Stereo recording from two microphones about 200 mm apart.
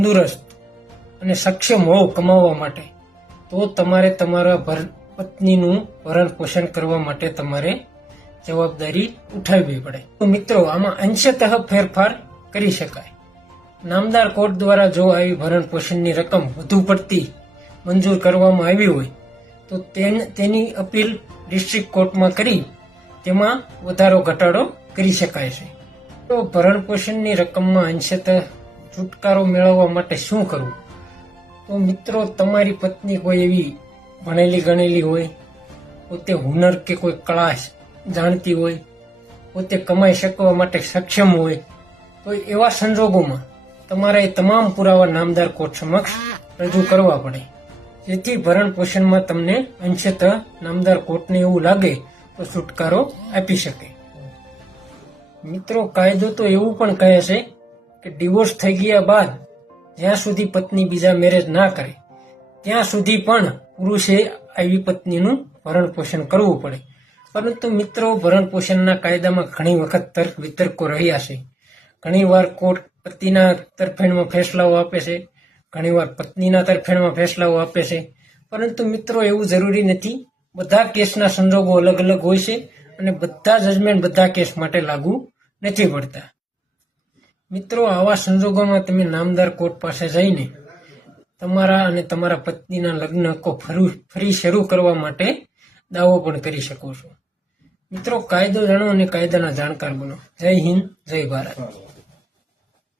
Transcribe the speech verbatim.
તંદુરસ્ત અને સક્ષમ હોવ કમાવવા માટે, તો તમારે તમારા પત્નીનું ભરણ પોષણ કરવા માટે તમારે જવાબદારી ઉઠાવવી પડે. તો મિત્રો, આમાં અંશતઃ ફેરફાર કરી શકાય. નામદાર કોર્ટ દ્વારા જો આવી ભરણ પોષણની રકમ વધુ પડતી મંજૂર કરવામાં આવી હોય તો તેની અપીલ ડિસ્ટ્રિક્ટ કોર્ટમાં કરી તેમાં વધારો ઘટાડો કરી શકાય છે. તો ભરણ પોષણની રકમમાં અંશતઃ છુટકારો મેળવવા માટે શું કરવું? તો મિત્રો, તમારી પત્ની કોઈ એવી ભણેલી ગણેલી હોય, પોતે હુનર કે કોઈ કળા જાણતી હોય, પોતે કમાઈ શકવા માટે સક્ષમ હોય, તો એવા સંજોગોમાં તમારે તમામ પુરાવા નામદાર કોર્ટ સમક્ષ રજૂ કરવા પડે, જેથી ભરણ પોષણમાં તમને અંશતઃ નામદાર કોર્ટને એવું લાગે તો છુટકારો આપી શકે. મિત્રો, કાયદો તો એવું પણ કહે છે કે ડિવોર્સ થઈ ગયા બાદ જ્યાં સુધી પત્ની બીજા મેરેજ ના કરે ત્યાં સુધી પણ પુરુષે આવી પત્નીનું ભરણ પોષણ કરવું પડે. પરંતુ મિત્રો, ભરણ પોષણના કાયદામાં ઘણી વખત તર્ક વિતર્કો રહ્યા છે. ઘણી વાર કોર્ટ પતિના તરફેણમાં ફેસલાઓ આપે છે, ઘણી વાર પત્નીના તરફેણમાં ફેસલાઓ આપે છે. પરંતુ મિત્રો, એવું જરૂરી નથી. બધા કેસના સંજોગો અલગ અલગ હોય છે અને બધા જજમેન્ટ બધા કેસ માટે લાગુ નથી પડતા. મિત્રો, આવા સંજોગોમાં તમે નામદાર કોર્ટ પાસે જઈને તમારા અને તમારા પત્નીના લગ્ન હક્કો ફરી શરૂ કરવા માટે દાવો પણ કરી શકો છો. મિત્રો, કાયદો જાણો અને કાયદાના જાણકાર બનો. જય હિન્દ, જય ભારત.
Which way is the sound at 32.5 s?
10° left (ahead or behind).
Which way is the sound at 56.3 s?
10° left (ahead or behind).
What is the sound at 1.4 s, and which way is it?
A man's voice, 15° left (ahead or behind).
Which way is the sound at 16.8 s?
10° left (ahead or behind).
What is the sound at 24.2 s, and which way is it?
Speech, 10° left (ahead or behind).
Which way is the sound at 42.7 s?
5° left (ahead or behind).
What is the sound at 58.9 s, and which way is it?
A man's voice, 10° left (ahead or behind).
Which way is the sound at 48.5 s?
10° left (ahead or behind).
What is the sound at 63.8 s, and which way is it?
Speech, 10° left (ahead or behind).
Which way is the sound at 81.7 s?
Centre (ahead or behind).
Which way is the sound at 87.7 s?
5° left (ahead or behind).